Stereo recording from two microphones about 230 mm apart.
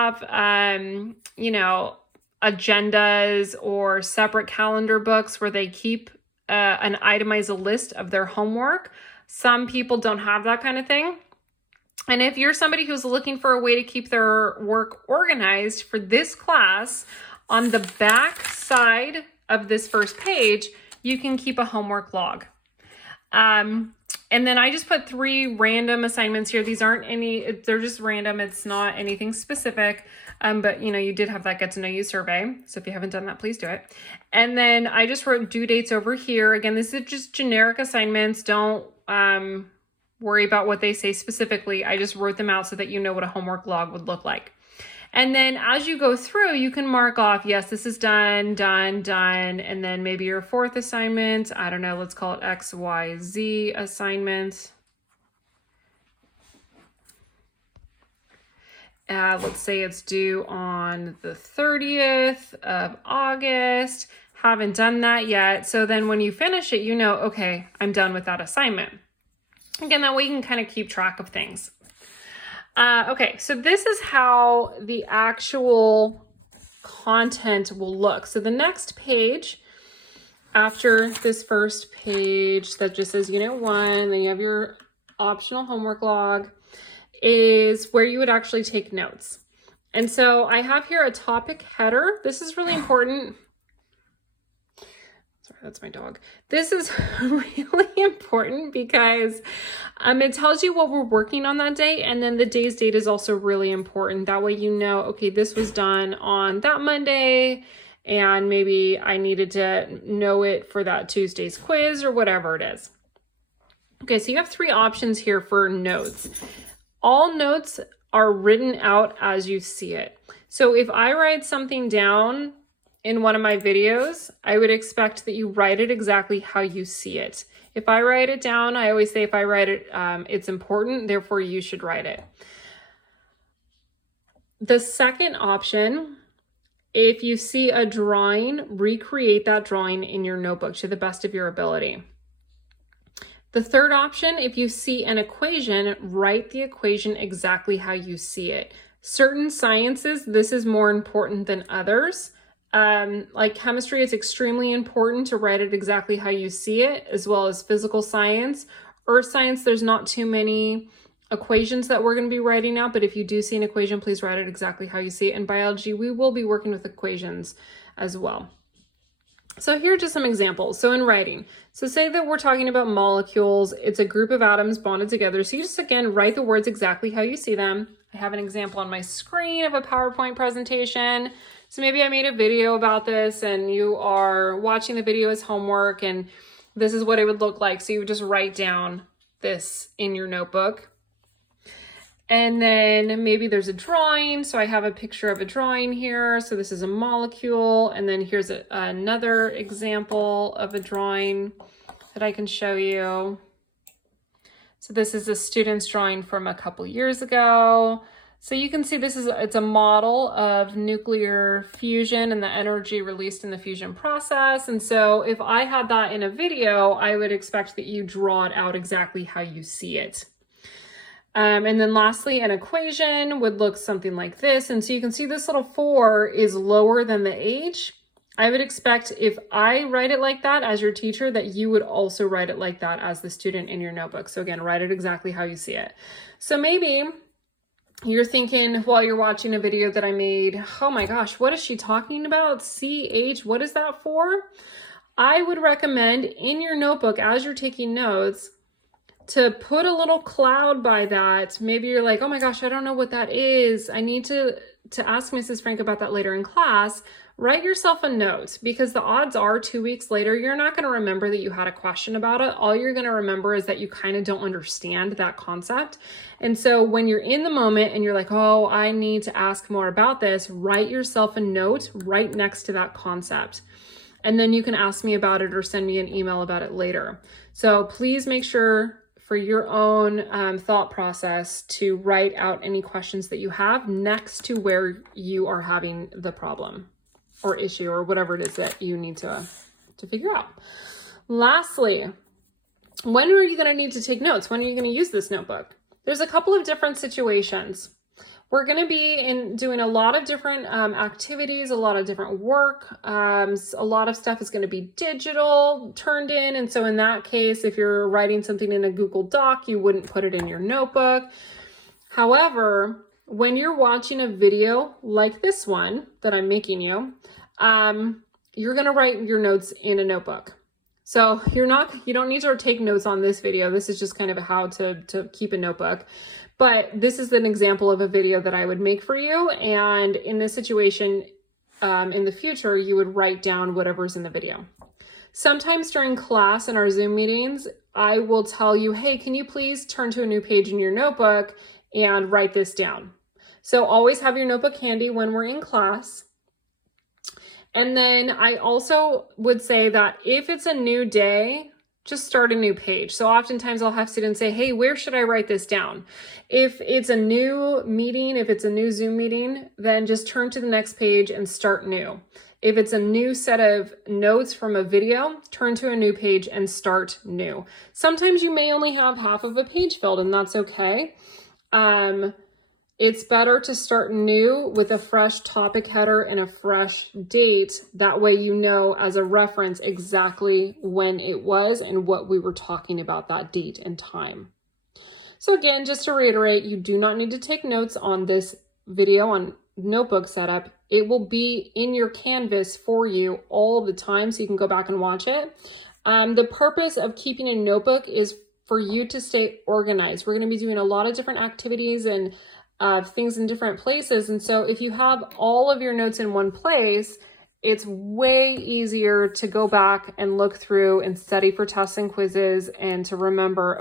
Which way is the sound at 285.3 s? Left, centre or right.
Centre.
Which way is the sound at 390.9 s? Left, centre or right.
Centre.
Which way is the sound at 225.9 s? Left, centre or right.
Centre.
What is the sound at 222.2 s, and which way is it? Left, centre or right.
A woman's voice, centre.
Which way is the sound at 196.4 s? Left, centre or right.
Centre.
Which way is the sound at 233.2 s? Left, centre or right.
Centre.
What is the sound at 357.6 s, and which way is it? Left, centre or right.
A woman's voice, centre.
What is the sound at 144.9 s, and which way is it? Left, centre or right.
Speech, centre.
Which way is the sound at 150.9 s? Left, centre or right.
Right.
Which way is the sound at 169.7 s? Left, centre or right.
Centre.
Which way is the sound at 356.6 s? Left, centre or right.
Right.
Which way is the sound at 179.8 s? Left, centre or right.
Centre.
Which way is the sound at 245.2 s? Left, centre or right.
Centre.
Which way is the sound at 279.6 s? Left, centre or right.
Centre.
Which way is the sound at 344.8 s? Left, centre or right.
Centre.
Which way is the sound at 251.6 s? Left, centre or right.
Right.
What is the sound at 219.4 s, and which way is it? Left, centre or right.
A woman's voice, centre.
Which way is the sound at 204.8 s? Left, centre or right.
Right.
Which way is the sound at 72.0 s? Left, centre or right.
Centre.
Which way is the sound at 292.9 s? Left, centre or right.
Centre.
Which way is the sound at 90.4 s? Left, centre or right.
Right.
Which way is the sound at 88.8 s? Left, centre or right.
Centre.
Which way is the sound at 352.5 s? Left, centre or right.
Centre.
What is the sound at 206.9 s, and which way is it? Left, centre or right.
A woman's voice, right.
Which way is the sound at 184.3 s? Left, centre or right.
Right.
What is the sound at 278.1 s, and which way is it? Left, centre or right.
Speech, right.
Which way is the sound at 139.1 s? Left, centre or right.
Right.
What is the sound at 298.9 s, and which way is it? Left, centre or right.
A woman's voice, centre.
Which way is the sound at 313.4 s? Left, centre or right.
Centre.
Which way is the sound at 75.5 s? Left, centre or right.
Centre.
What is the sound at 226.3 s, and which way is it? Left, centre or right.
A woman's voice, centre.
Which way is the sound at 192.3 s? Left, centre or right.
Right.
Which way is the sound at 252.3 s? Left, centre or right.
Centre.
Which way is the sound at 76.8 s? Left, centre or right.
Centre.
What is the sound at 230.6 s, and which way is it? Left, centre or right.
Speech, centre.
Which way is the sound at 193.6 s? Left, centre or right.
Centre.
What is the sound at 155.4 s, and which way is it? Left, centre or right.
Speech, centre.